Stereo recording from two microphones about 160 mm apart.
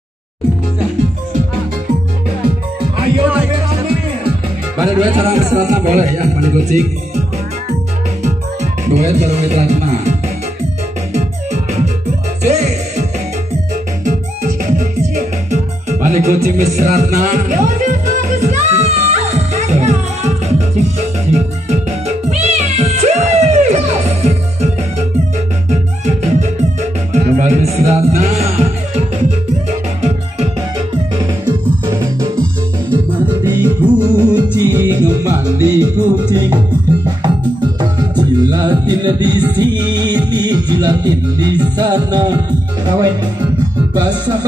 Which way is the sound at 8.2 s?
45° right (ahead or behind).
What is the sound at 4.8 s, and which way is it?
Music, 25° right (ahead or behind).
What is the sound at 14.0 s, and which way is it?
Music, 50° right (ahead or behind).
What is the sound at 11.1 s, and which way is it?
Music, 45° right (ahead or behind).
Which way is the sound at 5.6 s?
45° right (ahead or behind).